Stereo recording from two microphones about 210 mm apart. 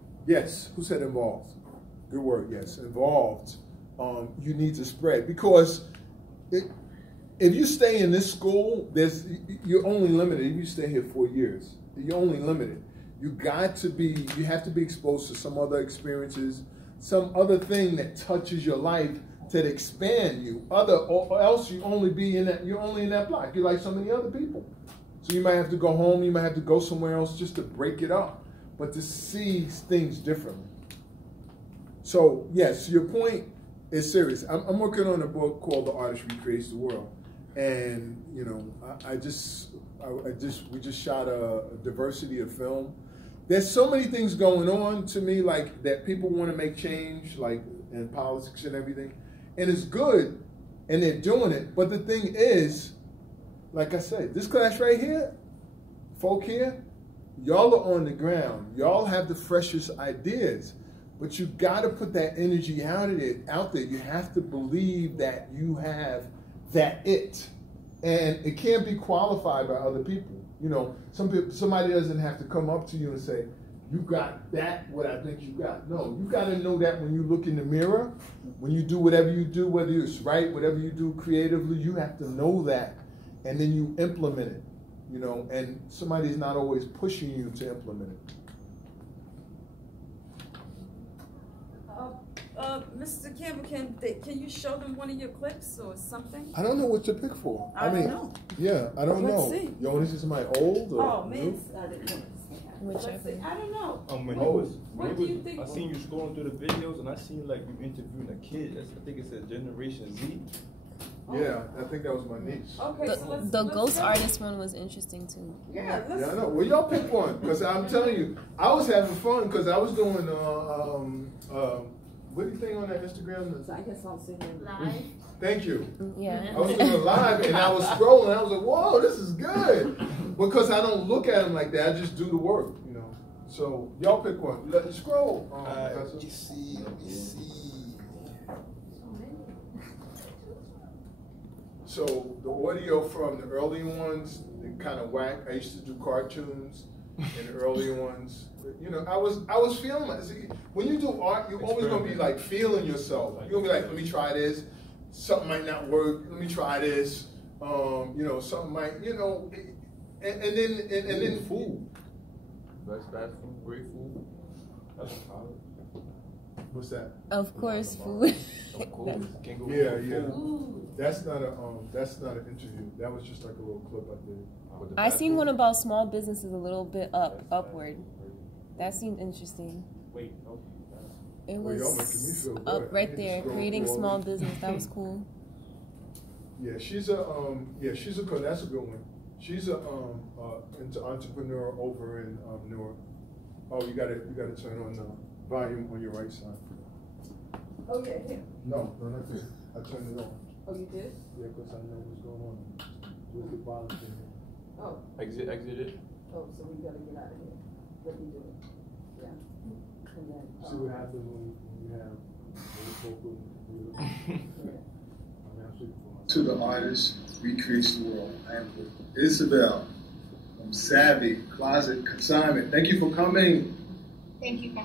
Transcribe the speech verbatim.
Yes, who said involved? Good word, yes, involved. Um, you need to spread, because it, if you stay in this school, there's you're only limited. If you stay here four years, you're only limited. You got to be, you have to be exposed to some other experiences, some other thing that touches your life to expand you. Other, or else you only be in that, you're only in that block. You're like so many other people. So you might have to go home, you might have to go somewhere else just to break it up, but to see things differently. So yes, your point is serious. I'm, I'm working on a book called The Artist Recreates the World. And, you know, I, I just, I, I just, we just shot a, a diversity of film. There's so many things going on to me, like that people want to make change, like in politics and everything. And it's good, and they're doing it. But the thing is, like I said, this class right here, folk here, y'all are on the ground. Y'all have the freshest ideas. But you got to put that energy out of it, out there. You have to believe that you have that it. And it can't be qualified by other people. You know, some people, somebody doesn't have to come up to you and say, you got that, what I think you got. No, you got to know that when you look in the mirror, when you do whatever you do, whether it's right, whatever you do creatively, you have to know that. And then you implement it, you know, and somebody's not always pushing you to implement it. Uh, uh, Mister Campbell, can they, can you show them one of your clips or something? I don't know what to pick for. I, I mean, don't know. Yeah, I don't Let's know. See. You want to see somebody old? Or oh, man. I didn't know. Let's see. I don't know. Um, when what, was, when what do was, you think? I seen you scrolling through the videos, and I seen like you interviewing a kid. That's, I think it said Generation Z. Oh. Yeah, I think that was my niece. Okay, the, so let's, the let's ghost go. artist one was interesting too. Yeah, let's yeah, I know. Well, y'all pick one, because I'm telling you, I was having fun because I was doing uh, um, uh, what do you think on that Instagram? So I guess I'll see him live. Thank you. Yeah. I was doing a live and I was scrolling. I was like, whoa, this is good. Because I don't look at them like that. I just do the work, you know. So y'all pick one. Let me scroll. Um, uh, let me see. Let me see. So the audio from the early ones, they kind of whack. I used to do cartoons in the early ones. You know, I was I was feeling like, see, when you do art, you're always gonna be like feeling yourself. You're gonna be like, let me try this. Something might not work. Let me try this. Um, you know, something might, you know, and, and then and, and then food. Best fast food, great food. That's What's that? Of course, food. Of course. Yeah, yeah. Food. That's not a um. That's not an interview. That was just like a little clip I did. I seen one about small businesses a little bit up upward. That seemed interesting. Wait, no. It was oh, up right there, creating small business. That was cool. Yeah, she's a um. Yeah, she's a. That's a good one. She's a um uh, into entrepreneur over in um, Newark. Oh, you gotta you gotta turn on the volume on your right side. Oh yeah, here. No, no, not there. I turned it on. Oh, you did? Yeah, because I know what's going on. Where's the volume thing? Oh. Exit, exit it. Oh, so we gotta get out of here. Let me do it. Yeah. And then. See um, what happens when you have vocal. Yeah. To the artist recreates the world. I am with Isabel from Savvy Closet Consignment. Thank you for coming. Thank you.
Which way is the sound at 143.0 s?
Centre (ahead or behind).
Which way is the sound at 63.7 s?
25° left (ahead or behind).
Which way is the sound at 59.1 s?
15° left (ahead or behind).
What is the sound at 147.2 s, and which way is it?
A man's voice, centre (ahead or behind).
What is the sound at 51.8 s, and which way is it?
Speech, 30° left (ahead or behind).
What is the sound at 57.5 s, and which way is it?
Speech, 25° left (ahead or behind).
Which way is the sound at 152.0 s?
Centre (ahead or behind).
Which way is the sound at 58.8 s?
30° left (ahead or behind).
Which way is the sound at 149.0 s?
Centre (ahead or behind).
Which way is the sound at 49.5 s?
10° left (ahead or behind).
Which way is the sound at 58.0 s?
15° left (ahead or behind).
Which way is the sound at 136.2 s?
Centre (ahead or behind).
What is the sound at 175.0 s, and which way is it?
A woman's voice, 20° left (ahead or behind).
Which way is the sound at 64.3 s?
15° left (ahead or behind).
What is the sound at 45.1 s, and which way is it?
A man's voice, 10° left (ahead or behind).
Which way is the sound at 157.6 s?
Centre (ahead or behind).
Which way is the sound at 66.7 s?
30° left (ahead or behind).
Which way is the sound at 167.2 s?
20° left (ahead or behind).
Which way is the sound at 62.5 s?
15° left (ahead or behind).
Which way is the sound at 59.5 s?
30° left (ahead or behind).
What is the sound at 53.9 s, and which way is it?
Speech, 30° left (ahead or behind).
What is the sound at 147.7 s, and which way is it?
Speech, 20° left (ahead or behind).